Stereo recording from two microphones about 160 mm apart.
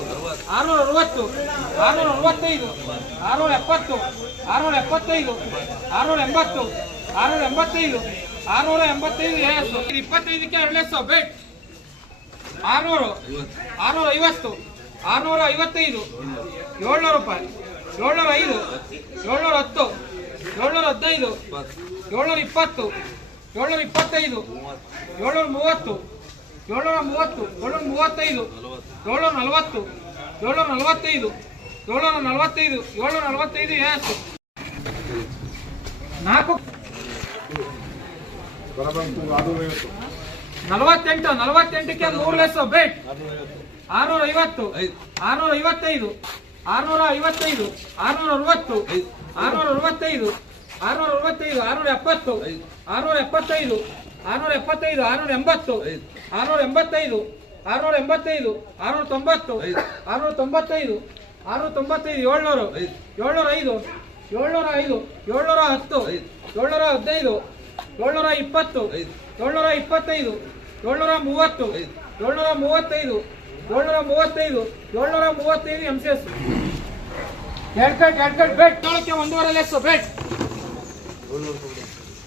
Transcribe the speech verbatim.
ಆರುನೂರ ಅರವತ್ತು ಆರುನೂರ ಅರವತ್ತೈದು ಆರುನೂರ ಎಪ್ಪತ್ತು ಆರುನೂರ ಎಪ್ಪತ್ತೈದು ಆರುನೂರ ಎಂಬತ್ತು ಆರುನೂರ ಎಂಬತ್ತೈದು ಆರುನೂರ ಎಂಬತ್ತೈದು ಎಸ್ ಇಪ್ಪತ್ತೈದಕ್ಕೆ ಎರಡನೇ ಬೇಟ್ ಆರುನೂರು ಆರುನೂರ ಐವತ್ತು ಆರುನೂರ ಐವತ್ತೈದು ಏಳ್ನೂರು ರೂಪಾಯಿ ಏಳ್ನೂರ ಐದು ಏಳ್ನೂರ ಹತ್ತು ಏಳ್ನೂರ ಹದಿನೈದು ಏಳ್ನೂರ ಇಪ್ಪತ್ತು ಏಳ್ನೂರ ಇಪ್ಪತ್ತೈದು ಏಳ್ನೂರ ಮೂವತ್ತು ಏಳ್ನೂರ ಮೂವತ್ತು ಏಳ್ನೂರ ಮೂವತ್ತೈದು ಏಳ್ನೂರ ನಲವತ್ತು ಏಳ್ನೂರ ನಲವತ್ತೈದು ಏಳ್ನೂರ ನಲವತ್ತೈದು ಏಳ್ನೂರ ನಲವತ್ತೈದು ಎಷ್ಟು ನಾಲ್ಕು ನಲವತ್ತೆಂಟು ನಲವತ್ತೆಂಟಕ್ಕೆ ಮೂರು ಲೆಸ್ ಬೇಟ್ ಆರುನೂರ ಐವತ್ತು ಆರುನೂರ ಐವತ್ತೈದು ಆರುನೂರ ಐವತ್ತೈದು ಆರುನೂರ ಅರವತ್ತು ಆರುನೂರ ಅರವತ್ತೈದು ಆರುನೂರ ಅರವತ್ತೈದು ಆರುನೂರ ಎಪ್ಪತ್ತು ಆರುನೂರ ಎಪ್ಪತ್ತೈದು ಆರುನೂರ ಎಪ್ಪತ್ತೈದು ಆರುನೂರ ಎಂಬತ್ತು ಆರುನೂರ ಎಂಬತ್ತೈದು ಆರುನೂರ ಎಂಬತ್ತೈದು ಆರುನೂರ ತೊಂಬತ್ತು ಆರುನೂರ ತೊಂಬತ್ತೈದು ಆರುನೂರ ತೊಂಬತ್ತೈದು ಏಳ್ನೂರು ಏಳ್ನೂರ ಐದು ಏಳ್ನೂರ ಐದು ಏಳ್ನೂರ ಹತ್ತು ಏಳ್ನೂರ ಹದಿನೈದು ಏಳ್ನೂರ ಇಪ್ಪತ್ತು ಏಳ್ನೂರ ಇಪ್ಪತ್ತೈದು ಏಳ್ನೂರ ಮೂವತ್ತು ಏಳ್ನೂರ ಮೂವತ್ತೈದು ಏಳ್ನೂರ ಮೂವತ್ತೈದು ಏಳ್ನೂರ ಮೂವತ್ತೈದು ಎಂ ಸಿ ಎಸ್ ಎರಡು ಕಟ್ ಎರಡು ಕಟ್ ಬೇಟ್ ಏಳಕ್ಕೆ ಒಂದೂವರೆ ಲೆಸ್ ಬೇಟ್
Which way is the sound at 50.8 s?
20° right (ahead or behind).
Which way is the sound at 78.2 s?
20° right (ahead or behind).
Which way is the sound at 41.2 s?
10° right (ahead or behind).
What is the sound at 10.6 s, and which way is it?
Speech, 35° right (ahead or behind).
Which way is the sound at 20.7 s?
30° right (ahead or behind).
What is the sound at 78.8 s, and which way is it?
A man's voice, centre (ahead or behind).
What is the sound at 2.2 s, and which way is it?
A man's voice, 30° right (ahead or behind).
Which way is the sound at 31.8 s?
20° right (ahead or behind).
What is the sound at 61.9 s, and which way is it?
A man's voice, 10° right (ahead or behind).